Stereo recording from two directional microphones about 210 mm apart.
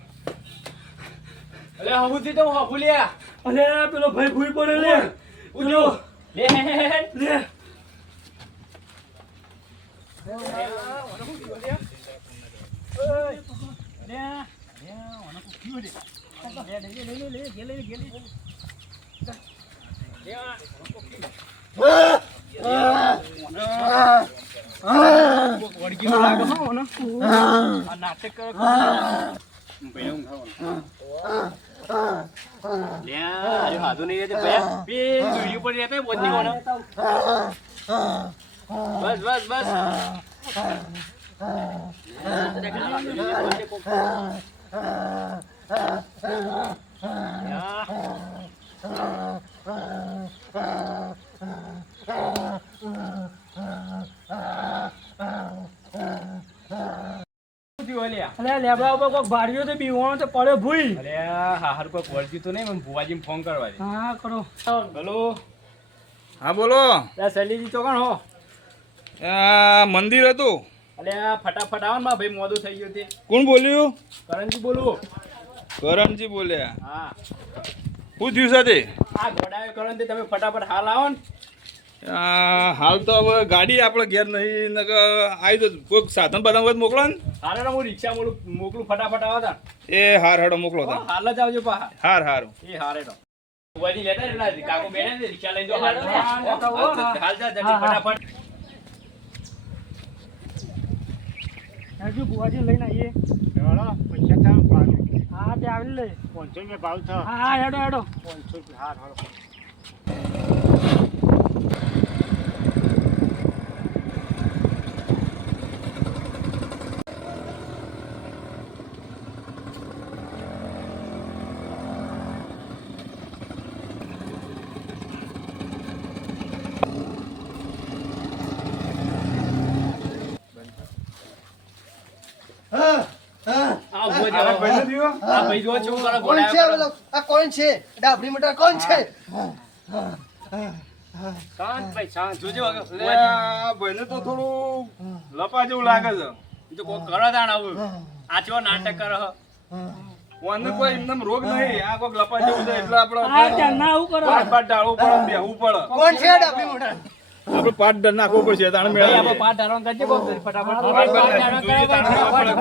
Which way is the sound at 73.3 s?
35° left (ahead or behind).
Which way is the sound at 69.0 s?
25° left (ahead or behind).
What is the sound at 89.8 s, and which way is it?
Speech, 35° left (ahead or behind).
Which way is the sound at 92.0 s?
40° left (ahead or behind).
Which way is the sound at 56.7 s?
5° right (ahead or behind).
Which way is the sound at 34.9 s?
5° left (ahead or behind).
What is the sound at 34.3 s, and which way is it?
Speech, centre (ahead or behind).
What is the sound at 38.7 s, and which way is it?
Speech, centre (ahead or behind).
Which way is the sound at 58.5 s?
5° right (ahead or behind).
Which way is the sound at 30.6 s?
Centre (ahead or behind).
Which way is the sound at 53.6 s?
10° right (ahead or behind).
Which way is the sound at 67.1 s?
10° right (ahead or behind).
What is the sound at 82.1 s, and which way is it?
Speech, 35° left (ahead or behind).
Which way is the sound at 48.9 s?
10° right (ahead or behind).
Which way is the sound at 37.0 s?
10° right (ahead or behind).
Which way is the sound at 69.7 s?
30° left (ahead or behind).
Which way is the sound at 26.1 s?
10° left (ahead or behind).